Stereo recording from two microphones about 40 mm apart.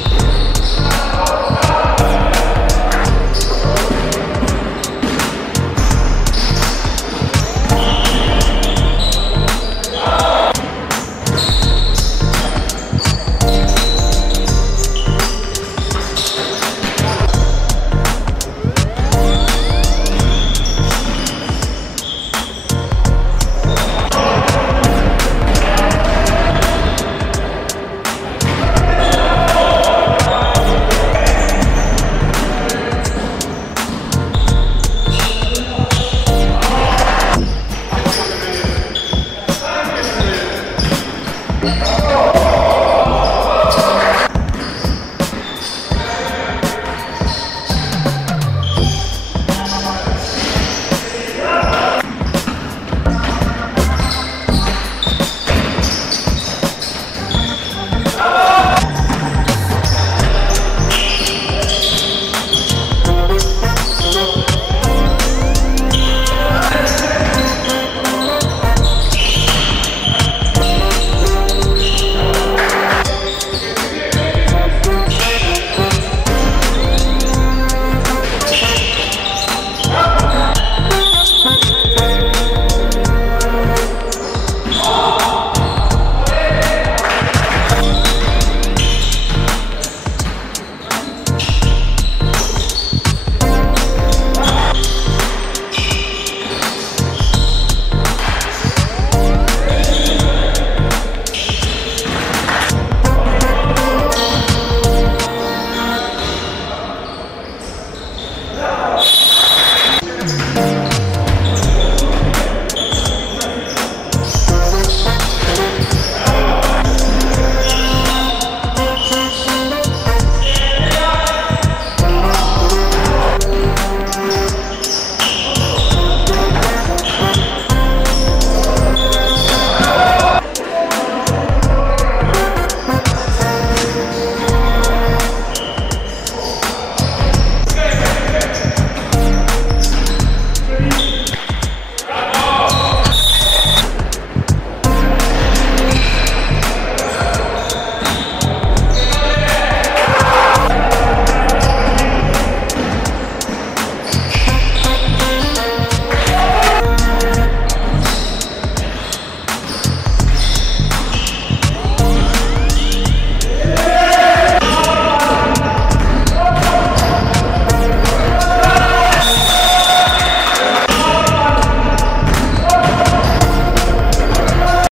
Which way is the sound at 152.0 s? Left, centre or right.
Centre.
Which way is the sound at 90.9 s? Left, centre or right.
Centre.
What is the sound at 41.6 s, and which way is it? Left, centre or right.
Basketball bounce, centre.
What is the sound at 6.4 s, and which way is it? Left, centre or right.
Music, centre.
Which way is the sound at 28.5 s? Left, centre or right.
Centre.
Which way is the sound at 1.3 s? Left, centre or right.
Centre.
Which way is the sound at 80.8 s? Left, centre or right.
Centre.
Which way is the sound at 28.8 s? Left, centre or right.
Centre.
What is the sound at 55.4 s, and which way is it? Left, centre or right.
Music, centre.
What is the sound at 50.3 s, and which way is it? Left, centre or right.
Music, centre.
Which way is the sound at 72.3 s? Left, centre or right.
Centre.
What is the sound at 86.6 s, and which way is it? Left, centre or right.
Music, centre.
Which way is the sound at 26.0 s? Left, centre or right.
Centre.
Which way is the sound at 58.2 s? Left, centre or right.
Centre.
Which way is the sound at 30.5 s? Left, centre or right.
Centre.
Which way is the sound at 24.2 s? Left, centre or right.
Left.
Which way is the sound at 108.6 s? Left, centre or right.
Centre.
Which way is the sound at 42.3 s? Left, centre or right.
Centre.